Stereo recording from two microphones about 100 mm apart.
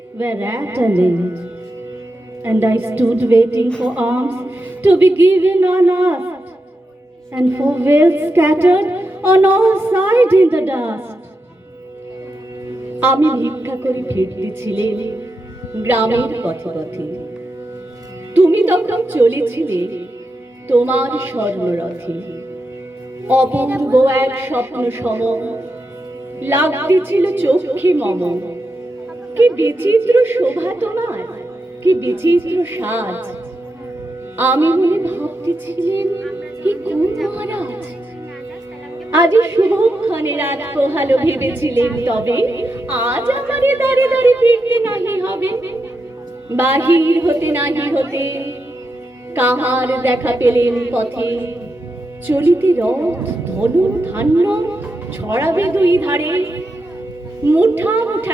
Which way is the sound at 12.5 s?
25° right (ahead or behind).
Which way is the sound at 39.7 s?
20° right (ahead or behind).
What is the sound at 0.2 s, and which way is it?
A woman's voice, 20° right (ahead or behind).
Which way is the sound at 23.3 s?
20° right (ahead or behind).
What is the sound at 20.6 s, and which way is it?
A woman's voice, 20° right (ahead or behind).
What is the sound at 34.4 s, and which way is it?
A woman's voice, 20° right (ahead or behind).